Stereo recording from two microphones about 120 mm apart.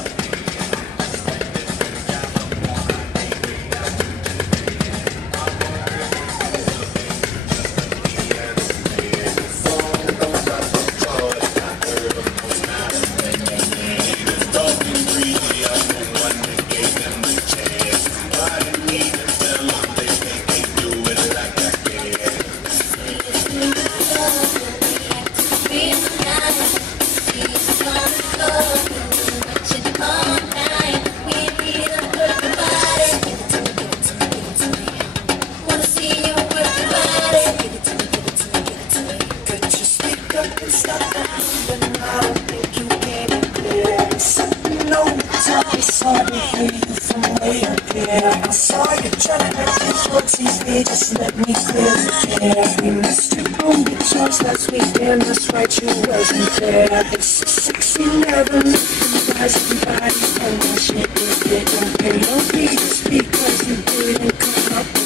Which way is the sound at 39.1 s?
5° right (ahead or behind).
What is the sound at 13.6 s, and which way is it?
Music, 5° right (ahead or behind).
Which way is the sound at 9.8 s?
10° right (ahead or behind).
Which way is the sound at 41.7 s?
10° right (ahead or behind).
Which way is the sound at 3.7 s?
20° right (ahead or behind).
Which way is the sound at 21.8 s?
10° right (ahead or behind).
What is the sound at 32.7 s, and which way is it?
Music, 5° right (ahead or behind).